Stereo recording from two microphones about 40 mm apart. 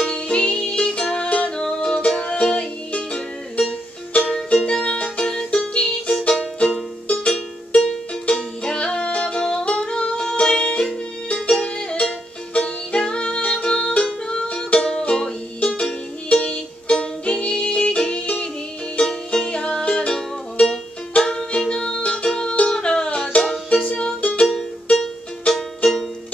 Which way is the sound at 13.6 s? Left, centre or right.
Centre.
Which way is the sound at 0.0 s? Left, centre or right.
Left.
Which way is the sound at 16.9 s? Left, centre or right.
Left.